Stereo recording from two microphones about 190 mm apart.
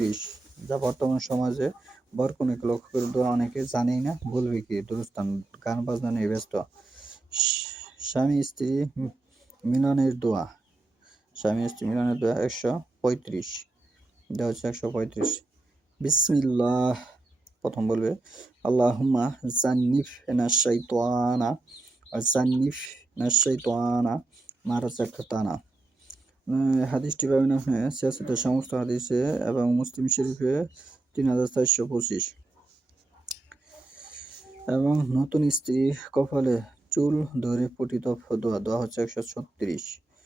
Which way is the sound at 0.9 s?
Centre (ahead or behind).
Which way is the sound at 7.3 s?
90° left.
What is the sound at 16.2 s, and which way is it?
Speech, 5° right (ahead or behind).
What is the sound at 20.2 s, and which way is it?
Speech, centre (ahead or behind).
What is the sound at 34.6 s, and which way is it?
Speech, 5° right (ahead or behind).